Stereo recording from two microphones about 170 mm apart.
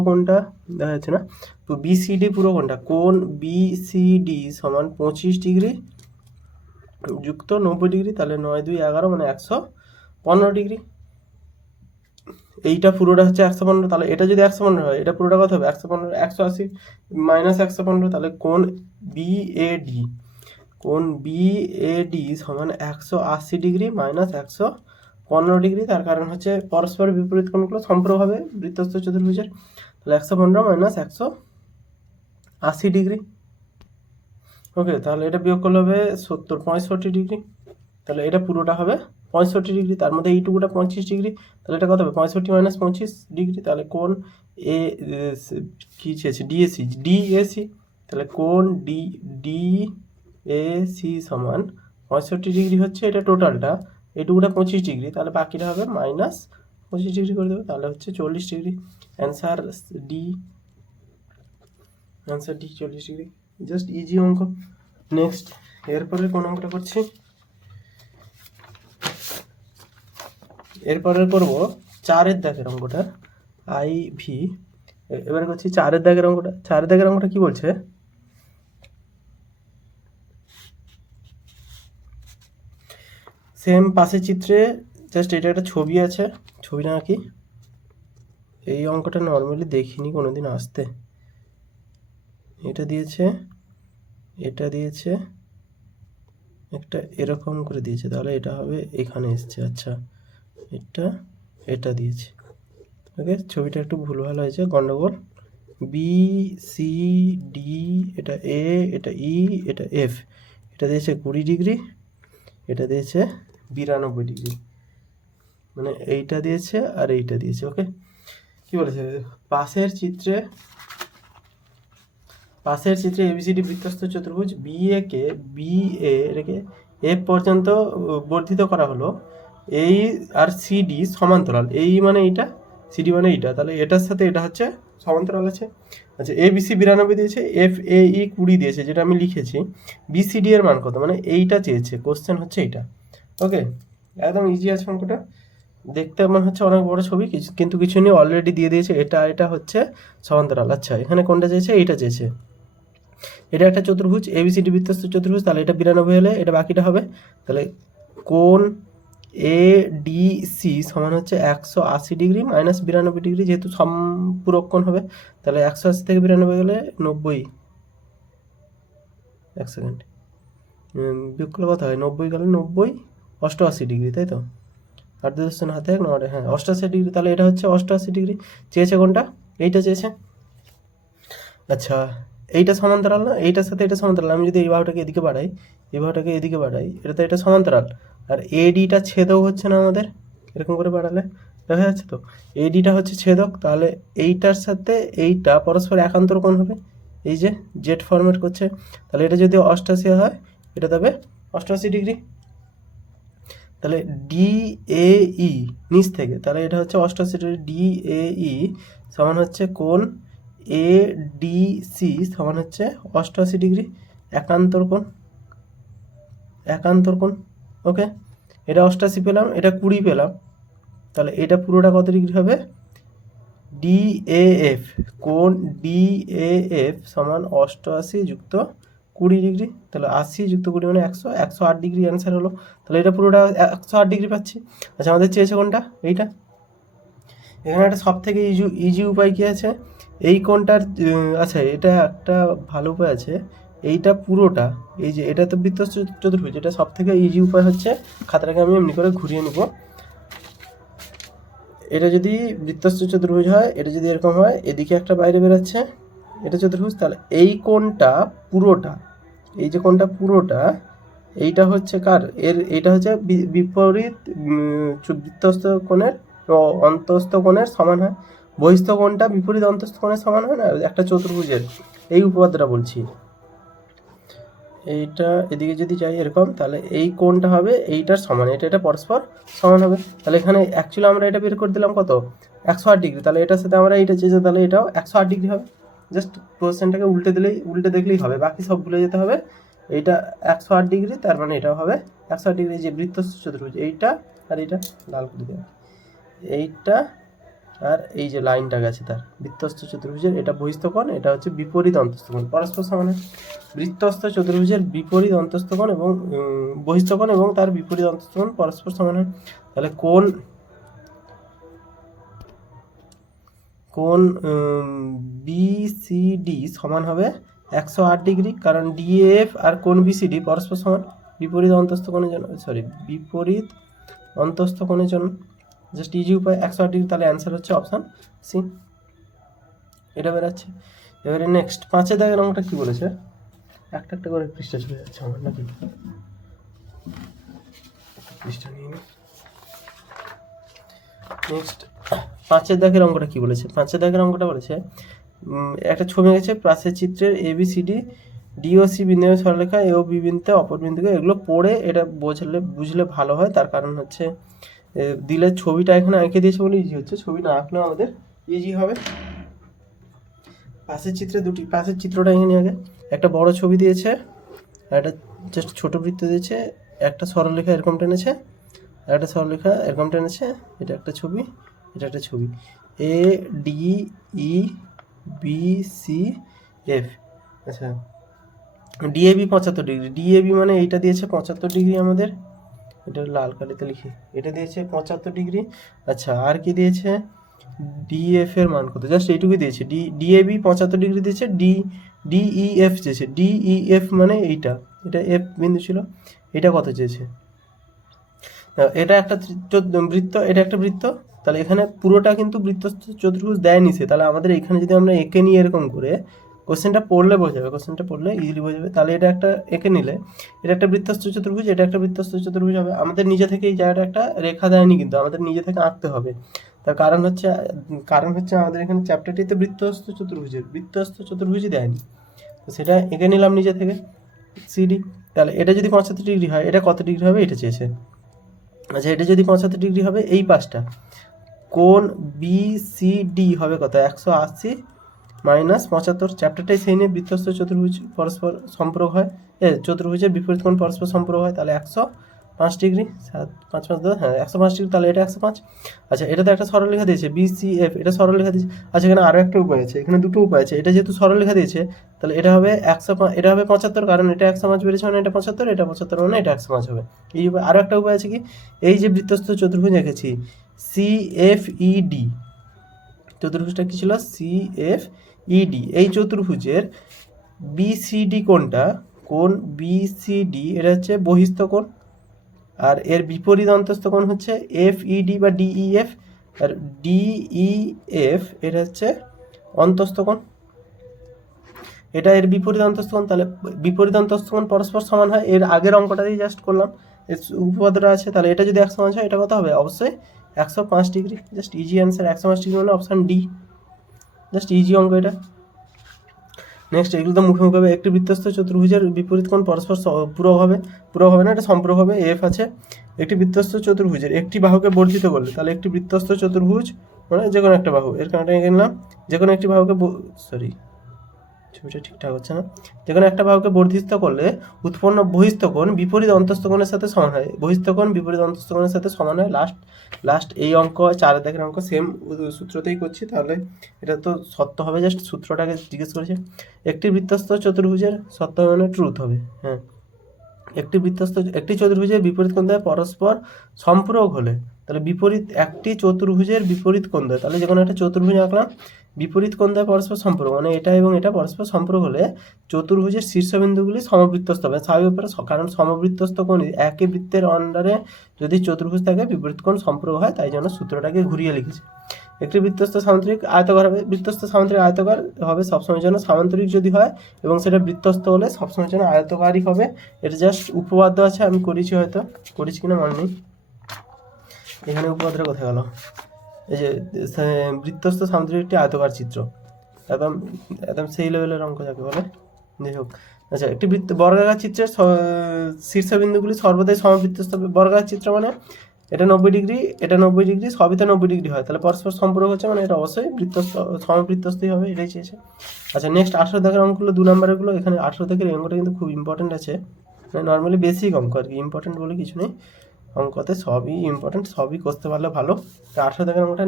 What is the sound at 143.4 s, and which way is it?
Speech, 40° right (ahead or behind).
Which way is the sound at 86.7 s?
50° right (ahead or behind).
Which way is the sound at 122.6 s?
35° right (ahead or behind).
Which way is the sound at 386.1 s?
50° right (ahead or behind).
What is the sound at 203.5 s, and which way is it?
A woman's voice, 50° right (ahead or behind).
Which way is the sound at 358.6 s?
45° right (ahead or behind).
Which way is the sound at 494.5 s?
40° right (ahead or behind).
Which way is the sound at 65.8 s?
20° right (ahead or behind).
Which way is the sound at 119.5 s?
25° right (ahead or behind).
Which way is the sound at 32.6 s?
20° right (ahead or behind).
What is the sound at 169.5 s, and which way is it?
Speech, 55° right (ahead or behind).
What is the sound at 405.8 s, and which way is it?
Speech, 55° right (ahead or behind).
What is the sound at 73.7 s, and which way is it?
Speech, 45° right (ahead or behind).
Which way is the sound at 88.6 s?
55° right (ahead or behind).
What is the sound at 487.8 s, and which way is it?
Speech, 45° right (ahead or behind).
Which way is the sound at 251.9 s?
25° right (ahead or behind).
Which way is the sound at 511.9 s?
50° right (ahead or behind).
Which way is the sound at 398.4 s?
45° right (ahead or behind).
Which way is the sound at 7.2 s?
45° right (ahead or behind).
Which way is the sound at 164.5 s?
50° right (ahead or behind).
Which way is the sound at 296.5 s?
20° right (ahead or behind).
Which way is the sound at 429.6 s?
50° right (ahead or behind).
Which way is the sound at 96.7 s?
55° right (ahead or behind).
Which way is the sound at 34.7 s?
35° right (ahead or behind).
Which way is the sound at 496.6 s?
45° right (ahead or behind).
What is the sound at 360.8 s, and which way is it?
Speech, 45° right (ahead or behind).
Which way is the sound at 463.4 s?
45° right (ahead or behind).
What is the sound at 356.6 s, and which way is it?
Speech, 60° right (ahead or behind).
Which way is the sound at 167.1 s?
50° right (ahead or behind).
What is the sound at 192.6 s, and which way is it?
A woman's voice, 40° right (ahead or behind).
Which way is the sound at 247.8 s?
40° right (ahead or behind).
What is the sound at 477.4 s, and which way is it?
Speech, 40° right (ahead or behind).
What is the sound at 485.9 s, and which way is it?
Speech, 10° right (ahead or behind).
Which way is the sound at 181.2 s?
35° right (ahead or behind).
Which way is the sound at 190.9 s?
20° right (ahead or behind).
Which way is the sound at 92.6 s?
55° right (ahead or behind).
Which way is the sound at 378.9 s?
45° right (ahead or behind).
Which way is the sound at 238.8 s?
55° right (ahead or behind).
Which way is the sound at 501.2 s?
50° right (ahead or behind).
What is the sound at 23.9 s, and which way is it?
Speech, 35° right (ahead or behind).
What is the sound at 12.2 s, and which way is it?
Speech, 35° right (ahead or behind).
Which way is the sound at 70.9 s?
45° right (ahead or behind).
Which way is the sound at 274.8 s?
25° right (ahead or behind).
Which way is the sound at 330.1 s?
35° right (ahead or behind).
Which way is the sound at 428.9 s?
45° right (ahead or behind).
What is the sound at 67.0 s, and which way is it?
Speech, 40° right (ahead or behind).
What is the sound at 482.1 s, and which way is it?
Speech, 45° right (ahead or behind).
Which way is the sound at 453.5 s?
50° right (ahead or behind).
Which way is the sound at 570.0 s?
30° right (ahead or behind).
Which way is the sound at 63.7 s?
20° right (ahead or behind).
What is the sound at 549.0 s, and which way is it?
Speech, 45° right (ahead or behind).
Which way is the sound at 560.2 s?
45° right (ahead or behind).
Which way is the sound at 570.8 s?
45° right (ahead or behind).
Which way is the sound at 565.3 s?
55° right (ahead or behind).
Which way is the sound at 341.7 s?
35° right (ahead or behind).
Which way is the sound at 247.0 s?
10° right (ahead or behind).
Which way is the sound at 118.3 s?
30° right (ahead or behind).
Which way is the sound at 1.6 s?
45° right (ahead or behind).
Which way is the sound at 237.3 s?
45° right (ahead or behind).